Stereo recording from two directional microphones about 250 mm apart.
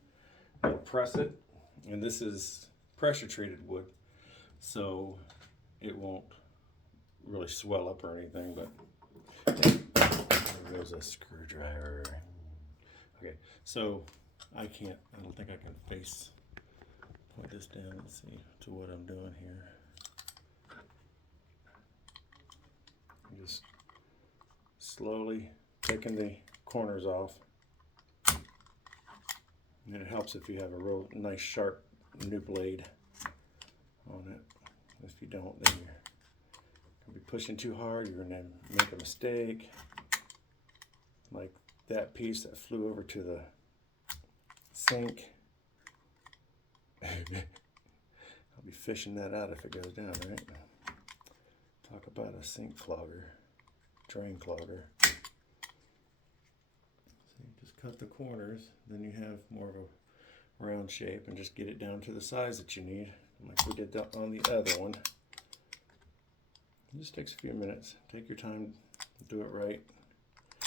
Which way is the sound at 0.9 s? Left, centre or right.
Centre.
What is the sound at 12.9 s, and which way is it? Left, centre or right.
Speech, left.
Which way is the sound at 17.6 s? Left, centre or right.
Left.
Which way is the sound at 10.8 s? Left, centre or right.
Left.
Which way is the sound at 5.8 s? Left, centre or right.
Left.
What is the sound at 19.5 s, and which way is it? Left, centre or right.
Typing, left.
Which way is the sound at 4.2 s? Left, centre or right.
Left.